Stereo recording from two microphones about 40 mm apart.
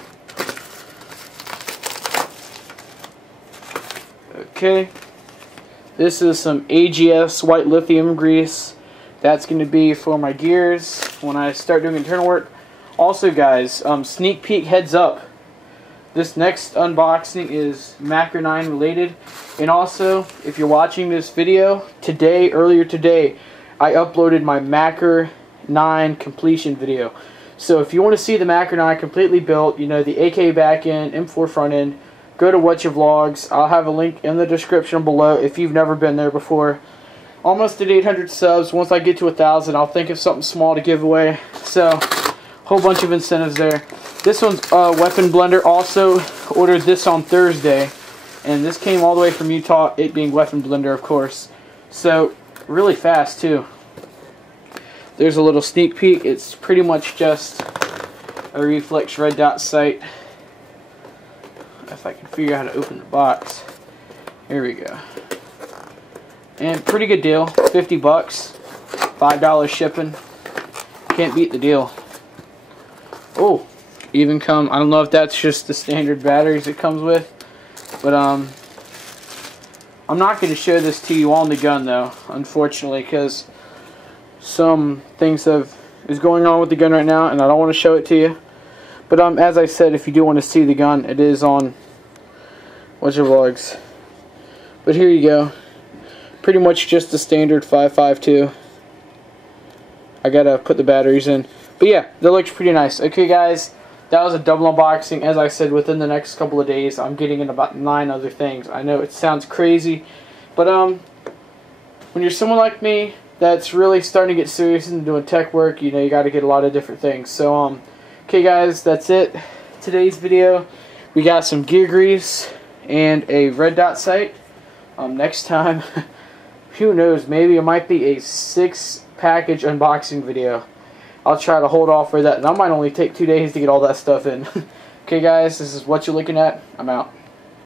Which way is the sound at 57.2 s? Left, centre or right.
Centre.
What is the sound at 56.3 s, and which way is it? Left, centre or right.
Speech, left.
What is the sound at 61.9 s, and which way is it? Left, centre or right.
Speech, centre.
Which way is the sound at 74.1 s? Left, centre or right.
Left.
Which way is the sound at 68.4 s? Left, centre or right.
Centre.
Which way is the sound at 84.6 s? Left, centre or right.
Centre.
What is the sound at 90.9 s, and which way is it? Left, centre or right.
Speech, centre.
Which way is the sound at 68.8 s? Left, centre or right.
Centre.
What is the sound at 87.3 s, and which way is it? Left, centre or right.
Speech, centre.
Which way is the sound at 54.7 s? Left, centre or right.
Centre.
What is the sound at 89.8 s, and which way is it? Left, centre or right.
Speech, left.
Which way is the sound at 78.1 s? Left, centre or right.
Centre.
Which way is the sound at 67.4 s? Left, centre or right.
Centre.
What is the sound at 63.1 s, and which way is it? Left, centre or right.
Speech, centre.